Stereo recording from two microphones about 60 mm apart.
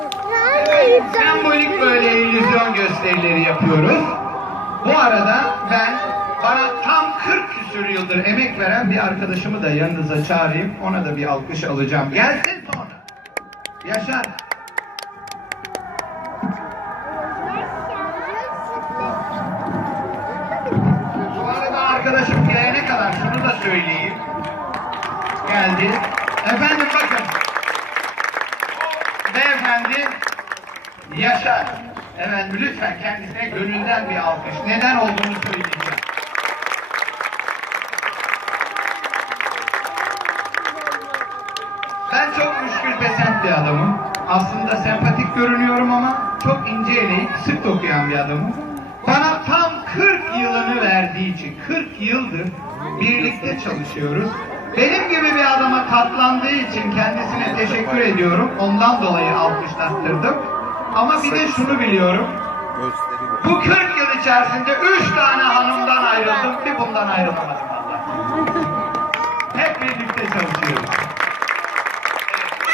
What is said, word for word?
Sembolik böyle illüzyon gösterileri yapıyoruz. Bu arada ben bana tam kırk küsur yıldır emek veren bir arkadaşımı da yanınıza çağırayım. Ona da bir alkış alacağım. Gelsin sonra. Yaşar. Bu arada arkadaşım gelene kadar şunu da söyleyeyim. Geldi. Efendim bakın. O beyefendi Yaşar. Efendim lütfen kendisine gönülden bir alkış. Neden olduğunu söyleyeceğim. Ben çok müşkül pesent bir adamım. Aslında sempatik görünüyorum ama çok ince eleyip sık dokuyan bir adamım. Bana tam kırk yılını verdiği için, kırk yıldır birlikte çalışıyoruz. Benim gibi bir adama katlandığı için kendisine teşekkür ediyorum. Ondan dolayı alkışlattırdım. Ama bir de şunu biliyorum. Bu kırk yıl içerisinde üç tane hanımdan ayrıldım, bir bundan ayrılamadım Allah. Hep birlikte çalışıyoruz.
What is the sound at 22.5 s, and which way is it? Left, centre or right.
Music, left.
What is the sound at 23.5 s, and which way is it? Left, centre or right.
Speech, left.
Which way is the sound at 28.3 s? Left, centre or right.
Centre.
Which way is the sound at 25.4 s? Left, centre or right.
Left.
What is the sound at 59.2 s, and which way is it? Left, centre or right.
A man's voice, centre.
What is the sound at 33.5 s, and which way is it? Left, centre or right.
A man's voice, left.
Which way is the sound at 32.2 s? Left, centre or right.
Left.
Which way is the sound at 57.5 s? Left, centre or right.
Centre.